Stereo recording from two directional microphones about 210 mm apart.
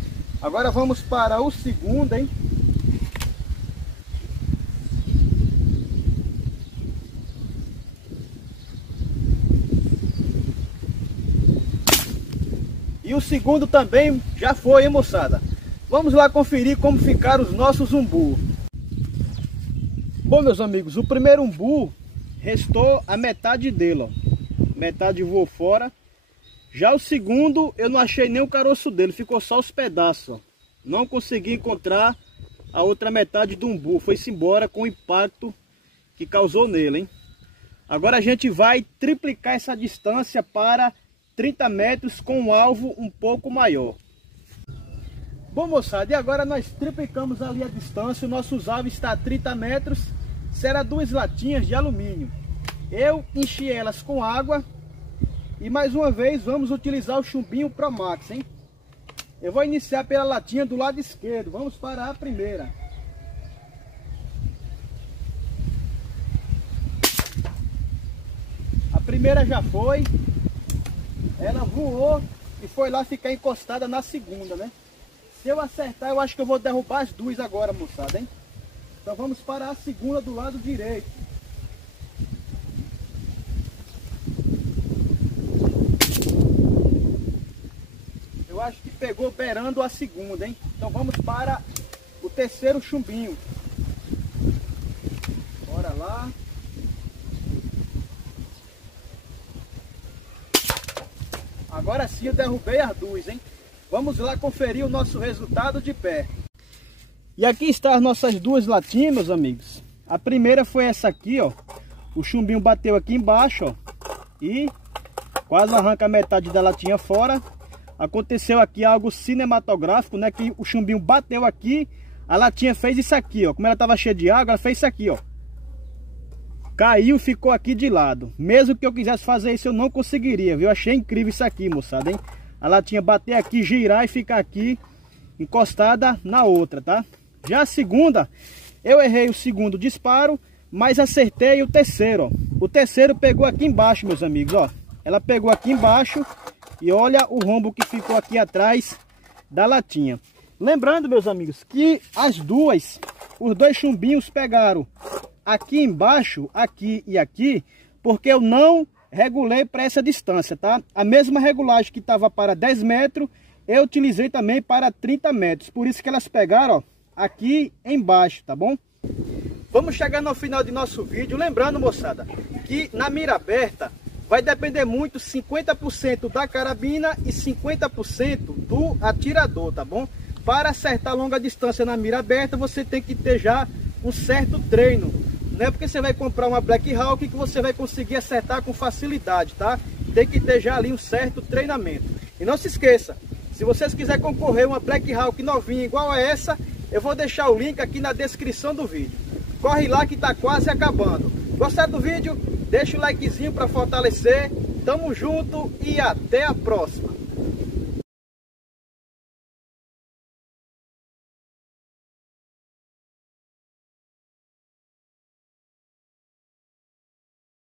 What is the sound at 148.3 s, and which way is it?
Speech, 40° right (ahead or behind).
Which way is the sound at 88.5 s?
5° right (ahead or behind).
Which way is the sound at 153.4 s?
40° right (ahead or behind).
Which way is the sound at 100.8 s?
5° right (ahead or behind).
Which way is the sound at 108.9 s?
20° right (ahead or behind).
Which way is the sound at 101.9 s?
5° right (ahead or behind).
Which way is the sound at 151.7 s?
25° right (ahead or behind).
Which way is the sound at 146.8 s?
40° right (ahead or behind).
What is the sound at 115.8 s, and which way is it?
Speech, 40° right (ahead or behind).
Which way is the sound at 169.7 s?
5° right (ahead or behind).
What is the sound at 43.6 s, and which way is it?
Speech, 45° right (ahead or behind).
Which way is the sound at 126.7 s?
45° right (ahead or behind).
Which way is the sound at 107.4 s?
25° right (ahead or behind).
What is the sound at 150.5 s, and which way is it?
Speech, 20° right (ahead or behind).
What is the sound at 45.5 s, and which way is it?
Speech, 5° right (ahead or behind).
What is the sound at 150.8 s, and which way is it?
Speech, centre (ahead or behind).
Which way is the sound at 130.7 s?
40° right (ahead or behind).